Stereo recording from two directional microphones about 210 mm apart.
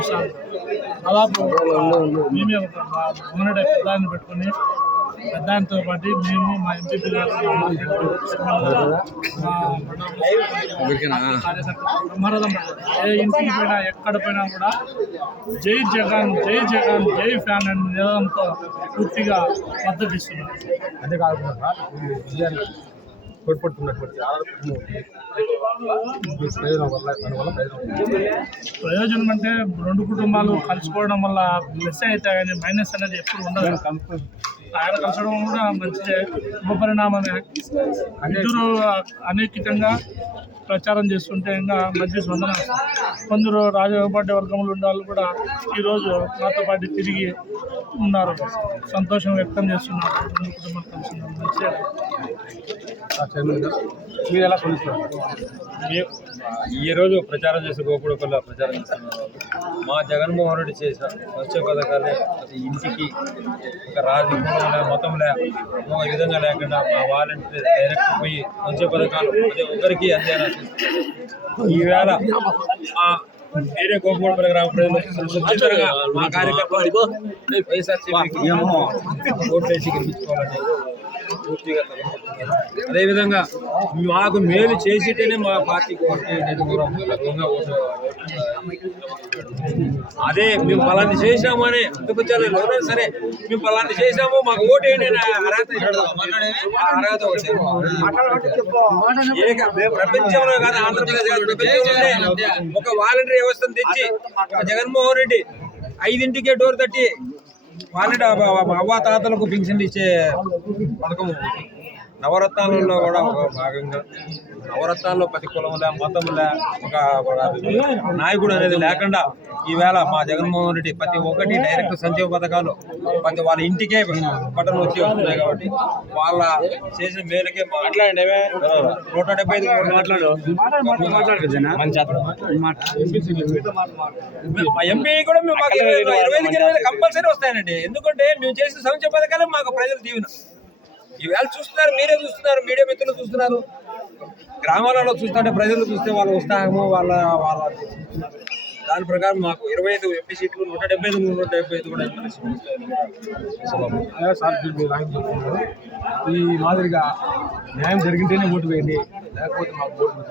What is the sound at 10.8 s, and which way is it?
A man's voice, 40° left (ahead or behind).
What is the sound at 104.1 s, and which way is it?
A man's voice, 50° right (ahead or behind).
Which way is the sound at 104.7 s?
Centre (ahead or behind).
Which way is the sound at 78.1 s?
20° left (ahead or behind).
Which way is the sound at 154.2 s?
15° left (ahead or behind).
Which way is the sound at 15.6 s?
5° left (ahead or behind).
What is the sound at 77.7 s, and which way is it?
A man's voice, centre (ahead or behind).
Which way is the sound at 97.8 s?
55° right (ahead or behind).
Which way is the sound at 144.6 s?
Centre (ahead or behind).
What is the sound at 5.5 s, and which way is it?
A man's voice, 5° left (ahead or behind).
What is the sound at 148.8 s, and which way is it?
Speech, centre (ahead or behind).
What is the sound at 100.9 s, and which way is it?
A man's voice, 55° right (ahead or behind).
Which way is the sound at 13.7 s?
5° left (ahead or behind).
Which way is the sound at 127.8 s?
35° left (ahead or behind).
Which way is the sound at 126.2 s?
5° right (ahead or behind).